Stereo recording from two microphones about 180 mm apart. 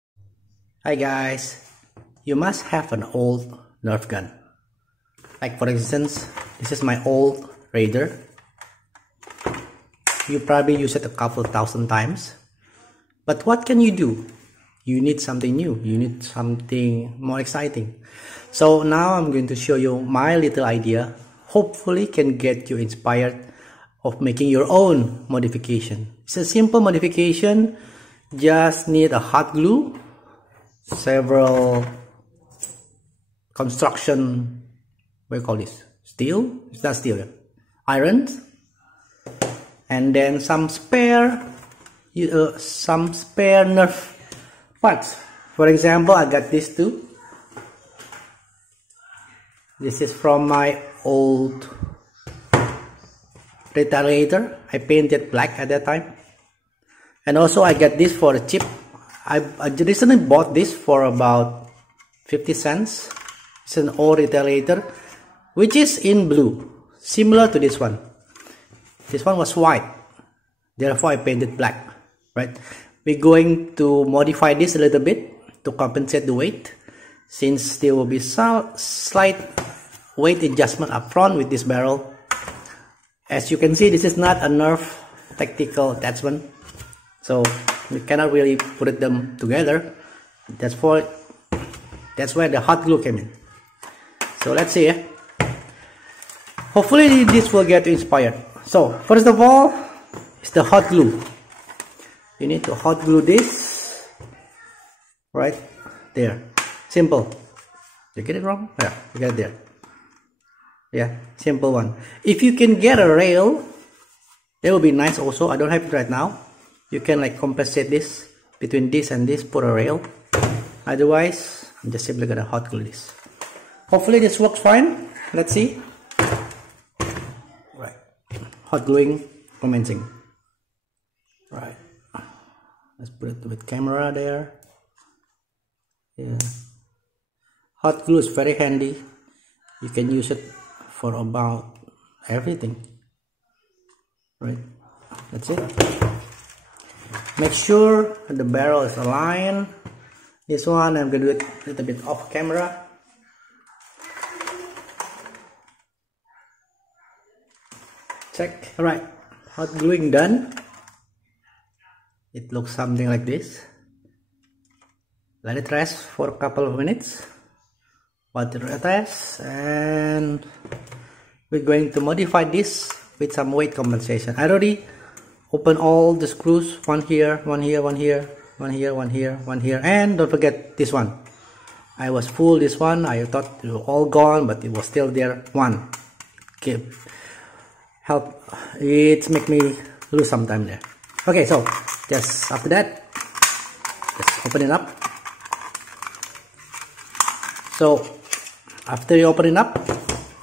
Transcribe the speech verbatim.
Hi guys, you must have an old Nerf gun. Like for instance, this is my old Raider. You probably use it a couple thousand times. But what can you do? You need something new. You need something more exciting. So now I'm going to show you my little idea. Hopefully can get you inspired of making your own modification. It's a simple modification. Just need a hot glue, several construction, what do you call this? Steel? It's not steel. Iron. And then some spare, uh, some spare Nerf parts. For example, I got these two. This is from my old Retaliator. I painted black at that time. And also I got this for cheap. I, I recently bought this for about fifty cents. It's an old Retaliator, which is in blue, similar to this one. This one was white, therefore I painted black. Right? We're going to modify this a little bit to compensate the weight, since there will be some slight weight adjustment up front with this barrel. As you can see, this is not a Nerf tactical attachment, so we cannot really put them together. That's for that's where the hot glue came in. So let's see. Eh? Hopefully this will get you inspired. So first of all, it's the hot glue. You need to hot glue this right there. Simple. Did you get it wrong? Yeah, you get it there. Yeah, simple one. If you can get a rail, that would be nice also. I don't have it right now. You can like compensate this between this and this, put a rail. Otherwise, I'm just simply gonna hot glue this. Hopefully this works fine. Let's see. Right, hot gluing commencing. Right, let's put it with camera there. Yeah, hot glue is very handy. You can use it for about everything. Right, that's it. Make sure the barrel is aligned. This one I'm gonna do it a little bit off camera. Check. Alright, hot gluing done. It looks something like this. Let it rest for a couple of minutes. Let it rest, and we're going to modify this with some weight compensation. I already open all the screws, one here, one here, one here, one here, one here, one here, and don't forget this one. I was full this one. I thought they were all gone, but it was still there. One. Okay. Help. It's make me lose some time there. Okay, so just after that, just open it up. So after you open it up,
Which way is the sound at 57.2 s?
5° right (ahead or behind).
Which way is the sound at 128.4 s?
25° right (ahead or behind).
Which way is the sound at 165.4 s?
5° left (ahead or behind).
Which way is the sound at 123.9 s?
60° right (ahead or behind).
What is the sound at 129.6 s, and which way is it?
A man's voice, 40° right (ahead or behind).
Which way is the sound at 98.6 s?
10° left (ahead or behind).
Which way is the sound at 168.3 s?
Centre (ahead or behind).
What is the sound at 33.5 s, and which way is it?
Speech, 5° left (ahead or behind).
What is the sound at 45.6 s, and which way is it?
Speech, 10° left (ahead or behind).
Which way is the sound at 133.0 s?
30° right (ahead or behind).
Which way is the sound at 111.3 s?
Centre (ahead or behind).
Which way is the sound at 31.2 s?
15° left (ahead or behind).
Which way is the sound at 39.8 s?
15° left (ahead or behind).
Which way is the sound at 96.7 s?
Centre (ahead or behind).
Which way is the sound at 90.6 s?
5° right (ahead or behind).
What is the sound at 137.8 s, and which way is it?
A man's voice, 30° right (ahead or behind).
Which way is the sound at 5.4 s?
Centre (ahead or behind).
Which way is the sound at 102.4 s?
10° left (ahead or behind).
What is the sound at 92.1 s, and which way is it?
Speech, 5° left (ahead or behind).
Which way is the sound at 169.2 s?
15° right (ahead or behind).